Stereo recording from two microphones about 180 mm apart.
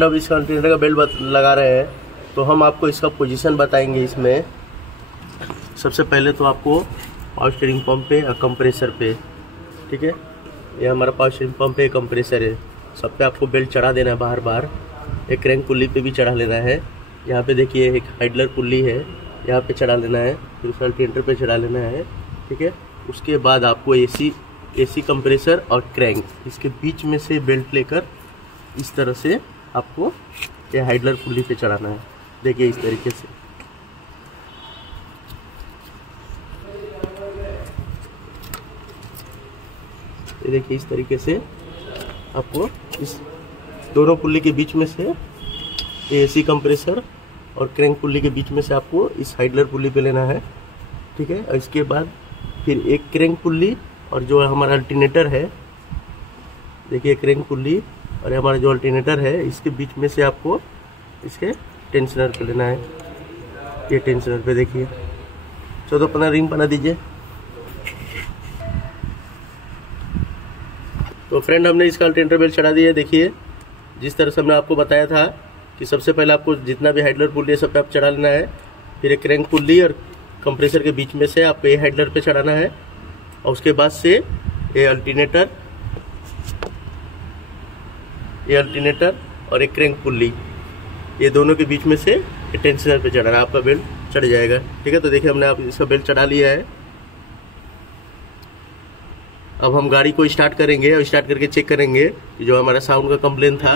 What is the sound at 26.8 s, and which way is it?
Speech, 70° left (ahead or behind).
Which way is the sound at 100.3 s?
90° left.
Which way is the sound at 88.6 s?
55° left (ahead or behind).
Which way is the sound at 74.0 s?
75° left (ahead or behind).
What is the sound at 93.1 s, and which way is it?
Speech, 70° left (ahead or behind).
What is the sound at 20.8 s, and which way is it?
Speech, 55° left (ahead or behind).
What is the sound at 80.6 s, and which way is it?
Speech, 65° left (ahead or behind).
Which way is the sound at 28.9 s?
70° left (ahead or behind).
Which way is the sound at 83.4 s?
75° left (ahead or behind).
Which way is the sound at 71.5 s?
70° left (ahead or behind).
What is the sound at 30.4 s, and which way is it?
Speech, 70° left (ahead or behind).